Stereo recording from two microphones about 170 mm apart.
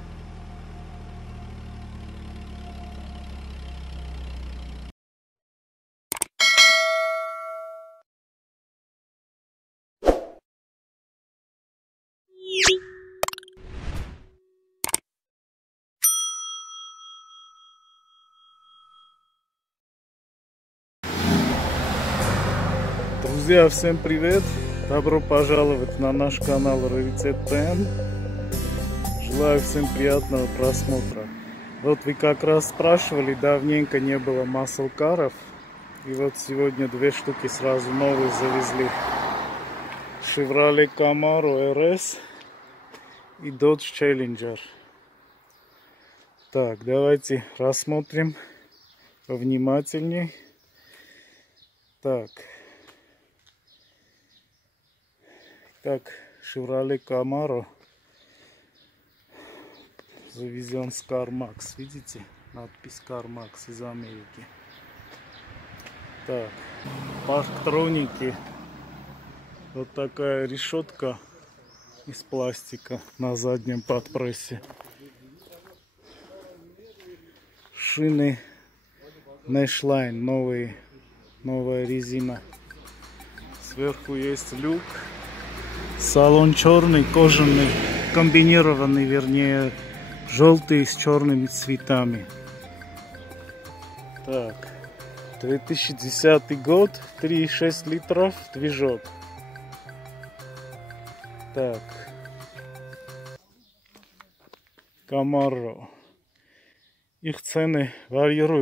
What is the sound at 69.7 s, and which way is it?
Speech, 10° left (ahead or behind).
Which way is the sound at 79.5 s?
10° left (ahead or behind).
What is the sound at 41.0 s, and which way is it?
Speech, 35° left (ahead or behind).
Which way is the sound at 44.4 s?
30° left (ahead or behind).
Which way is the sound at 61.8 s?
5° left (ahead or behind).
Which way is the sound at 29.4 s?
15° left (ahead or behind).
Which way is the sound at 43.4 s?
10° left (ahead or behind).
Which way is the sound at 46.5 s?
15° left (ahead or behind).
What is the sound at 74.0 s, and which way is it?
Speech, centre (ahead or behind).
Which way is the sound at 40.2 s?
20° left (ahead or behind).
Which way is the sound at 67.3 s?
20° left (ahead or behind).